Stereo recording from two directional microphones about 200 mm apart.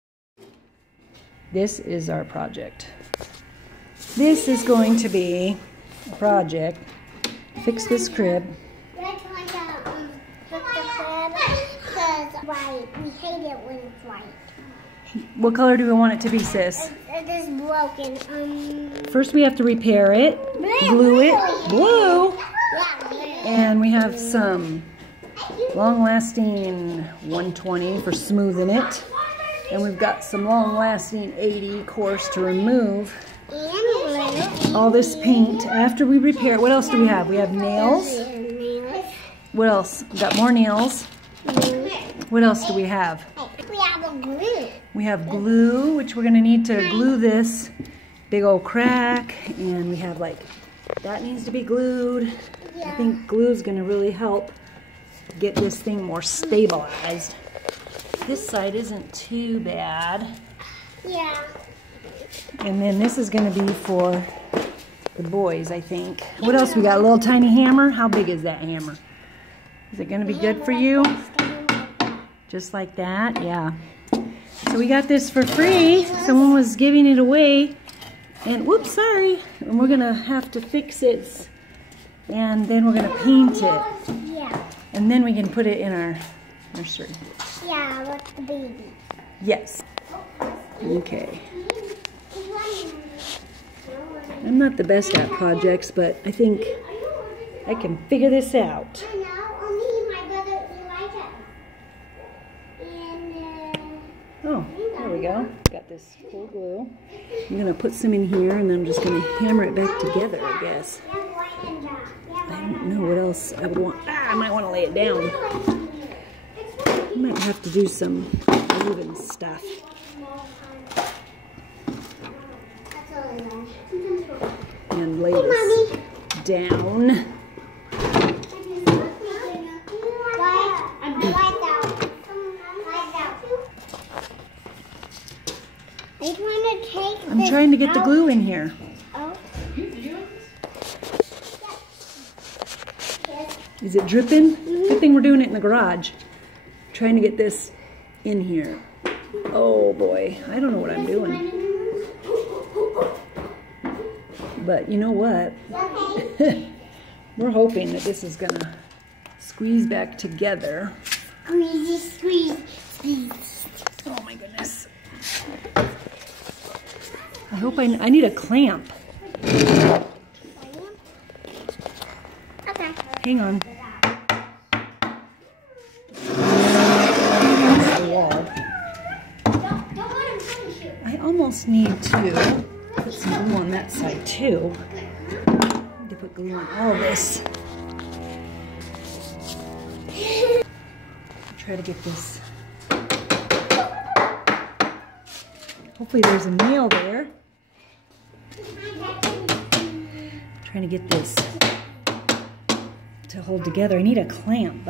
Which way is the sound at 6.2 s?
15° right (ahead or behind).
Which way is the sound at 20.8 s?
40° right (ahead or behind).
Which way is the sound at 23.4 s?
20° right (ahead or behind).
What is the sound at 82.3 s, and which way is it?
Speech, 15° right (ahead or behind).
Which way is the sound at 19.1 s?
25° right (ahead or behind).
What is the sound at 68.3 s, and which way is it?
Speech, 20° right (ahead or behind).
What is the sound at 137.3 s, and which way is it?
A woman's voice, 20° right (ahead or behind).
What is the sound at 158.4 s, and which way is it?
Speech, 15° right (ahead or behind).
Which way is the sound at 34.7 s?
20° right (ahead or behind).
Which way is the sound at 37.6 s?
10° left (ahead or behind).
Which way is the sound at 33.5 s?
10° right (ahead or behind).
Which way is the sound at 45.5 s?
10° right (ahead or behind).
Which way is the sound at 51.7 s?
10° right (ahead or behind).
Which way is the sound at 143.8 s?
50° right (ahead or behind).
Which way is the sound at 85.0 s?
10° right (ahead or behind).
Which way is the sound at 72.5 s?
15° right (ahead or behind).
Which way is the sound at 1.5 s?
10° right (ahead or behind).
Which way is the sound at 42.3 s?
5° left (ahead or behind).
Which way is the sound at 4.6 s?
5° right (ahead or behind).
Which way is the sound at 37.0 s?
10° right (ahead or behind).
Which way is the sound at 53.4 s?
10° right (ahead or behind).